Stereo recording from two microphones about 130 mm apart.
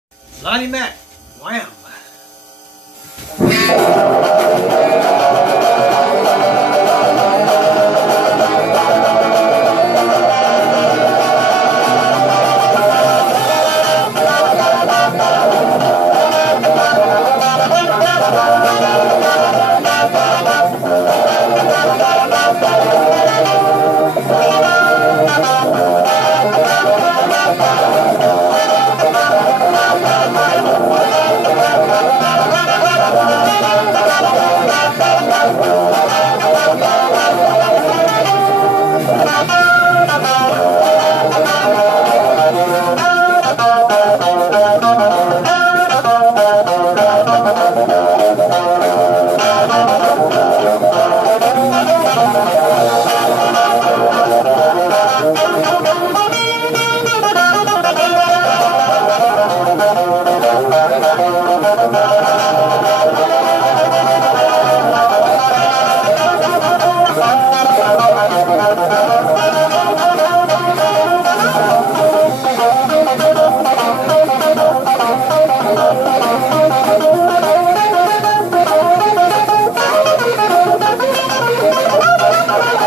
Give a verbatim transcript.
Lonnie Mac, Wham!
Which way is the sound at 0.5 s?
5° left (ahead or behind).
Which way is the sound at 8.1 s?
15° left (ahead or behind).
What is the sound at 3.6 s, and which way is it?
Music, 25° left (ahead or behind).